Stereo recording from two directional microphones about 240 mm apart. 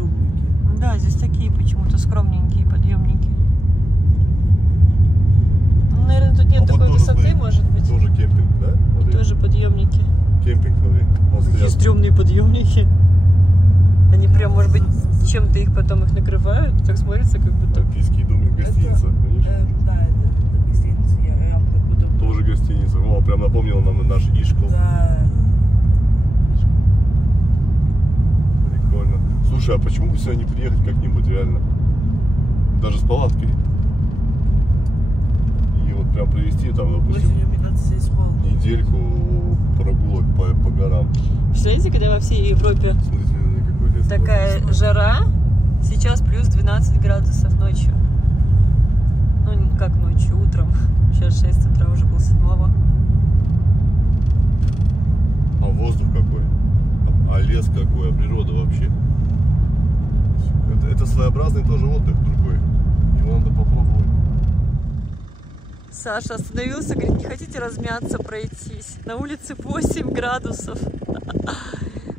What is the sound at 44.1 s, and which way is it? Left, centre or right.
Speech, centre.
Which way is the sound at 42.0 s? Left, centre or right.
Left.